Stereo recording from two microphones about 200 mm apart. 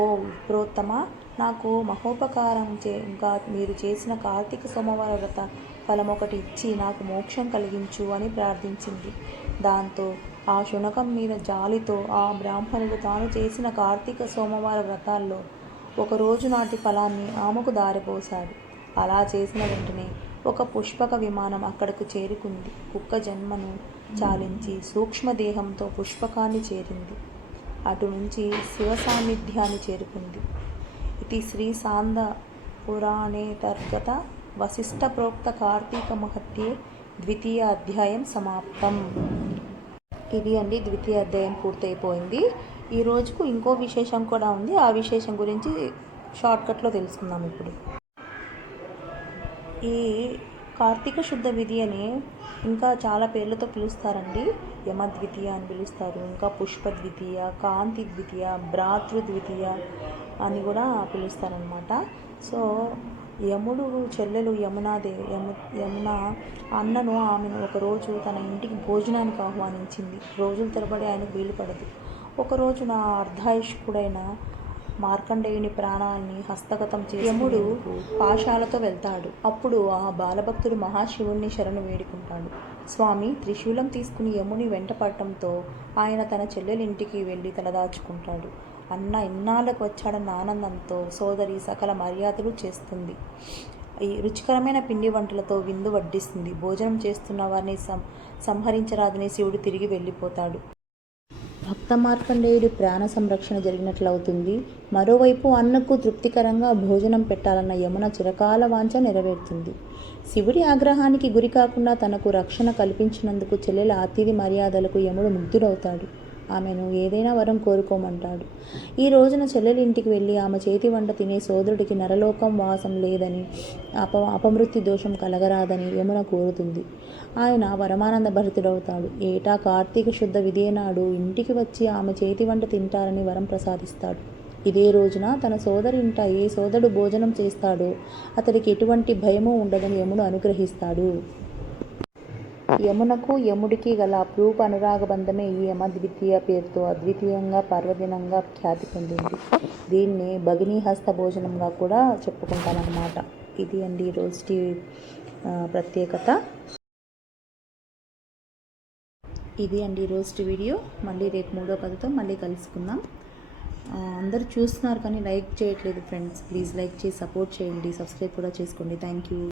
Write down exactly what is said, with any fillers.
ఓ విప్రోత్తమ, నాకు మహోపకారం చేగా మీరు చేసిన కార్తీక సోమవార వ్రత ఫలమొకటి ఇచ్చి నాకు మోక్షం కలిగించు అని ప్రార్థించింది. దాంతో ఆ శునకం మీద జాలితో ఆ బ్రాహ్మణుడు తాను చేసిన కార్తీక సోమవార వ్రతాల్లో ఒకరోజు నాటి ఫలాన్ని ఆమెకు దారిపోశాడు. అలా చేసిన వెంటనే ఒక పుష్పక విమానం అక్కడకు చేరుకుంది. కుక్క జన్మను చాలించి సూక్ష్మదేహంతో పుష్పకాన్ని చేరింది. అటు నుంచి శివ సాన్నిధ్యాన్ని చేరుకుంది. ఇది శ్రీ సాంద పురాణేతర్గత వశిష్ఠ ప్రోక్త కార్తీక మహత్యే ద్వితీయ అధ్యాయం సమాప్తం. ఇది అండి ద్వితీయ అధ్యాయం పూర్తయిపోయింది. ఈ రోజుకు ఇంకో విశేషం కూడా ఉంది. ఆ విశేషం గురించి షార్ట్కట్లో తెలుసుకుందాం. ఇప్పుడు ఈ కార్తీక శుద్ధ విధి అని ఇంకా చాలా పేర్లతో పిలుస్తారండి. యమద్వితీయ అని పిలుస్తారు, ఇంకా పుష్పద్వితీయ, కాంతి ద్వితీయ, భ్రాతృద్వితీయ అని కూడా పిలుస్తారనమాట. సో యముడు చెల్లెలు యమునాదేవి యము యమున అన్నను ఆమెను ఒకరోజు తన ఇంటికి భోజనానికి ఆహ్వానించింది. రోజుల తరబడి ఆయనకు వీలు పడదు. ఒకరోజు నా అర్ధాయుష్కుడైన మార్కండేయుని ప్రాణాన్ని హస్తగతం చేసి యముడు పాశాలతో వెళ్తాడు. అప్పుడు ఆ బాలభక్తుడు మహాశివుణ్ణి శరణు వేడుకుంటాడు. స్వామి త్రిశూలం తీసుకుని యముని వెంట పడటంతో ఆయన తన చెల్లెలింటికి వెళ్ళి తలదాచుకుంటాడు. అన్న ఇన్నాళ్ళకు వచ్చాడన్న ఆనందంతో సోదరి సకల మర్యాదలు చేస్తుంది. ఈ రుచికరమైన పిండి వంటలతో విందు వడ్డిస్తుంది. భోజనం చేస్తున్న వారిని సం సంహరించరాదని శివుడు తిరిగి వెళ్ళిపోతాడు. భక్త మార్కండేయుడి ప్రాణ సంరక్షణ జరిగినట్లవుతుంది. మరోవైపు అన్నకు తృప్తికరంగా భోజనం పెట్టాలన్న యమున చిరకాల వాంఛ నెరవేరుతుంది. శివుడి ఆగ్రహానికి గురి కాకుండా తనకు రక్షణ కల్పించినందుకు చెల్లెల అతిథి మర్యాదలకు యముడు ముగ్ధుడవుతాడు. ఆమెను ఏదైనా వరం కోరుకోమంటాడు. ఈ రోజున చెల్లెలి ఇంటికి వెళ్ళి ఆమె చేతి వంట తినే సోదరుడికి నరలోకం వాసం లేదని, అప అపమృత్యు దోషం కలగరాదని యమున కోరుతుంది. ఆయన వరమానంద భరితుడవుతాడు. ఏటా కార్తీక శుద్ధ విధి నాడు ఇంటికి వచ్చి ఆమె చేతి వంట తింటారని వరం ప్రసాదిస్తాడు. ఇదే రోజున తన సోదరి ఇంట ఏ సోదరుడు భోజనం చేస్తాడో అతడికి ఎటువంటి భయమూ ఉండదని యముడు అనుగ్రహిస్తాడు. యమునకు యముడికి గల అపురూప అనురాగ బంధమే ఈ యమద్వితీయ పేరుతో అద్వితీయంగా పర్వదినంగా ఖ్యాతి పొందింది. దీన్ని భగినీహస్త భోజనంగా కూడా చెప్పుకుంటామన్నమాట. ఇది అండి ఈరోజుటి ప్రత్యేకత. ఇది అండి ఈరోజు వీడియో. మళ్ళీ రేపు మూడో కథతో మళ్ళీ కలుసుకుందాం. అందరూ చూస్తున్నారు కానీ లైక్ చేయట్లేదు ఫ్రెండ్స్. ప్లీజ్ లైక్ చేసి సపోర్ట్ చేయండి. సబ్స్క్రైబ్ కూడా చేసుకోండి. Thank you.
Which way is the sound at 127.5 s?
20° left (ahead or behind).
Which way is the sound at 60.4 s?
30° right (ahead or behind).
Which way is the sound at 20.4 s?
30° right (ahead or behind).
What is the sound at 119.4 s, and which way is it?
A woman's voice, 20° left (ahead or behind).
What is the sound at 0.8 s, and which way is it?
Speech, 30° right (ahead or behind).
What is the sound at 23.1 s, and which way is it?
A woman's voice, 25° right (ahead or behind).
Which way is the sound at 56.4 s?
30° right (ahead or behind).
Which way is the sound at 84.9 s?
30° right (ahead or behind).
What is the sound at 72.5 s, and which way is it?
A woman's voice, 25° right (ahead or behind).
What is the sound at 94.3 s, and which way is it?
A woman's voice, 30° right (ahead or behind).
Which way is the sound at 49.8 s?
25° right (ahead or behind).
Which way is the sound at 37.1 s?
30° right (ahead or behind).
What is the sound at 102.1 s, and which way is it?
A woman's voice, 20° left (ahead or behind).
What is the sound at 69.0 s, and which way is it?
A woman's voice, 30° right (ahead or behind).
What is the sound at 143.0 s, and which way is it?
A woman's voice, 5° right (ahead or behind).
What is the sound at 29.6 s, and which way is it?
A woman's voice, 30° right (ahead or behind).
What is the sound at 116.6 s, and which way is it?
A woman's voice, 20° left (ahead or behind).